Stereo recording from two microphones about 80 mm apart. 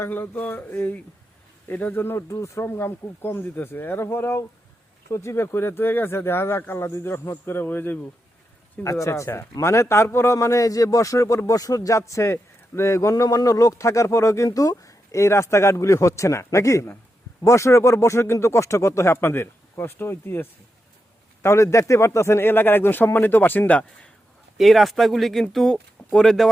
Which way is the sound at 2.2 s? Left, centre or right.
Left.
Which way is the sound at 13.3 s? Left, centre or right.
Left.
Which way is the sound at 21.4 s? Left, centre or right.
Left.